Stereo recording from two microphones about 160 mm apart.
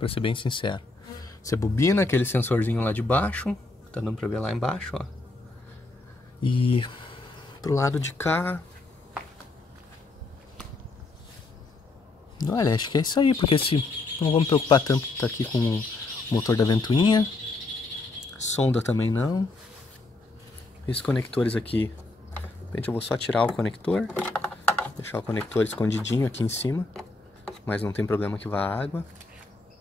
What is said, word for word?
pra ser bem sincero. Você bobina aquele sensorzinho lá de baixo, tá dando pra ver lá embaixo, ó. E pro lado de cá... Olha, acho que é isso aí, porque se não vamos preocupar tanto, tá aqui com o motor da ventoinha. Sonda também não. Esses conectores aqui, de repente eu vou só tirar o conector, deixar o conector escondidinho aqui em cima, mas não tem problema que vá água.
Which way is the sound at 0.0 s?
35° left (ahead or behind).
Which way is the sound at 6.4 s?
35° left (ahead or behind).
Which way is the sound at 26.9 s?
5° left (ahead or behind).